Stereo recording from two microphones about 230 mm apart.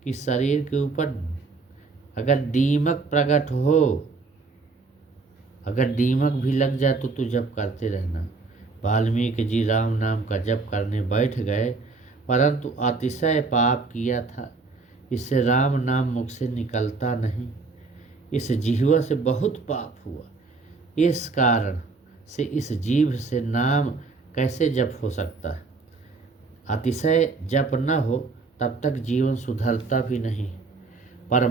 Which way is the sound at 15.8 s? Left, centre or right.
Left.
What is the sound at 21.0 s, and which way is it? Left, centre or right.
Speech, left.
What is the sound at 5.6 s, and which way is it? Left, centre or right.
Speech, left.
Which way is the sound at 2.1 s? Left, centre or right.
Left.